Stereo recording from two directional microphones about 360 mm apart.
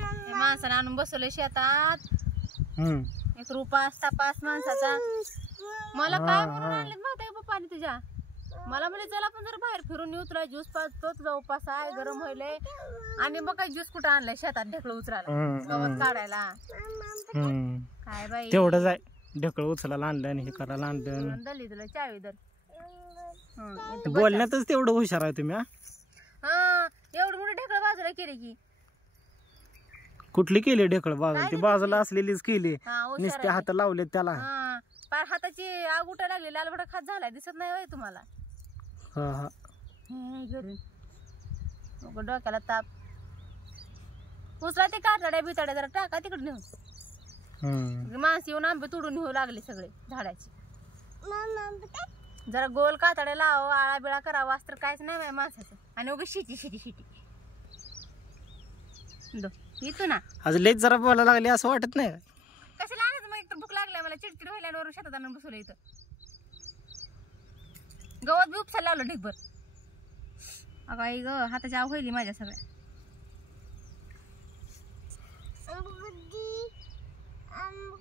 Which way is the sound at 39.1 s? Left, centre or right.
Centre.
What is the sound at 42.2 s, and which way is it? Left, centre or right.
Speech, centre.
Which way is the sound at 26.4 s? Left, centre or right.
Centre.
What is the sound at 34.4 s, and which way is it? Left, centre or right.
Speech, centre.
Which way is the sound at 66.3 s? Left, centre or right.
Centre.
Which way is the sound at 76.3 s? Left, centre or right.
Right.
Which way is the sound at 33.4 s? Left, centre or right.
Centre.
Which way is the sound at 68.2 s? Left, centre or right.
Centre.